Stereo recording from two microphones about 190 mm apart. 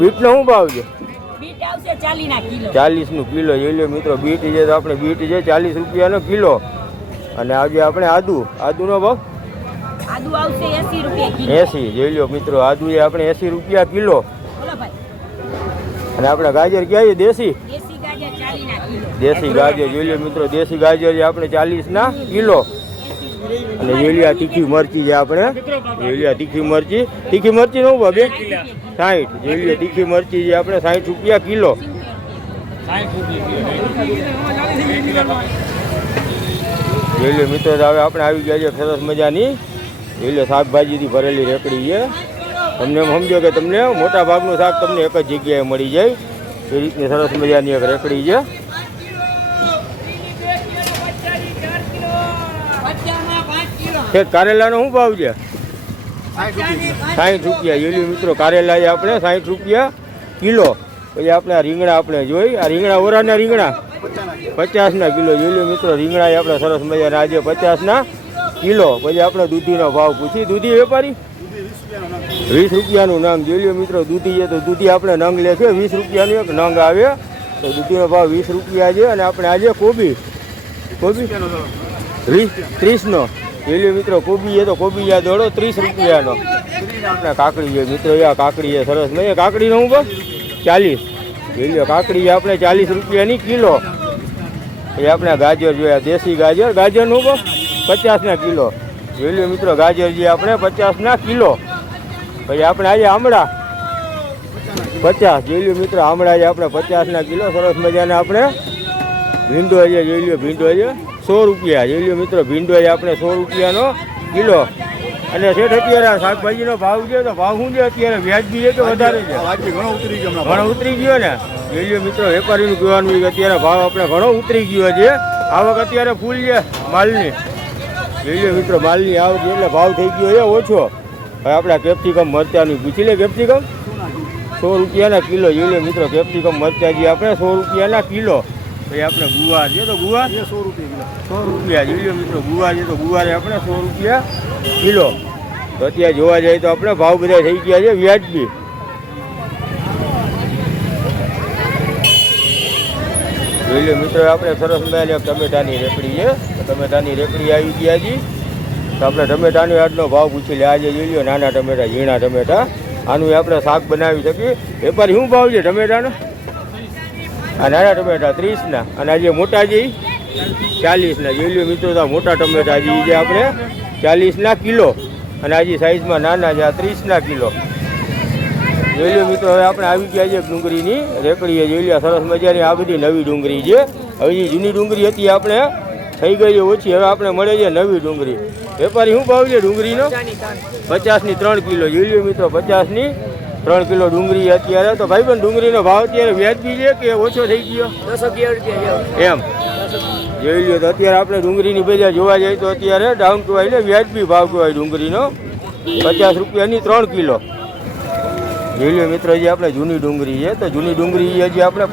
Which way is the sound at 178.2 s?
50° left (ahead or behind).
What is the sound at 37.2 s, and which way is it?
Speech, centre (ahead or behind).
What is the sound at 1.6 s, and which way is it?
Speech, 25° right (ahead or behind).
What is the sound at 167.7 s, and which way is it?
A man's voice, 5° left (ahead or behind).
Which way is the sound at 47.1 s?
10° left (ahead or behind).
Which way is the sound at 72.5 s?
10° right (ahead or behind).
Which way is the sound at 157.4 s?
Centre (ahead or behind).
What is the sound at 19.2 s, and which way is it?
A man's voice, 5° left (ahead or behind).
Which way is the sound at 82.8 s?
15° right (ahead or behind).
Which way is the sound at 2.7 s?
5° left (ahead or behind).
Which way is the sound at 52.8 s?
30° right (ahead or behind).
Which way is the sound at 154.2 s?
Centre (ahead or behind).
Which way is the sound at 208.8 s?
Centre (ahead or behind).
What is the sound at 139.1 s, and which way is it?
Speech, 60° left (ahead or behind).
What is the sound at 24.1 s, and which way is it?
Speech, 10° left (ahead or behind).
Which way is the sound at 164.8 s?
5° left (ahead or behind).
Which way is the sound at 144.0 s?
15° right (ahead or behind).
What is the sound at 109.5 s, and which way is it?
Speech, 15° left (ahead or behind).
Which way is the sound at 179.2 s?
5° left (ahead or behind).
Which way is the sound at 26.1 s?
5° left (ahead or behind).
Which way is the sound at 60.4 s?
15° right (ahead or behind).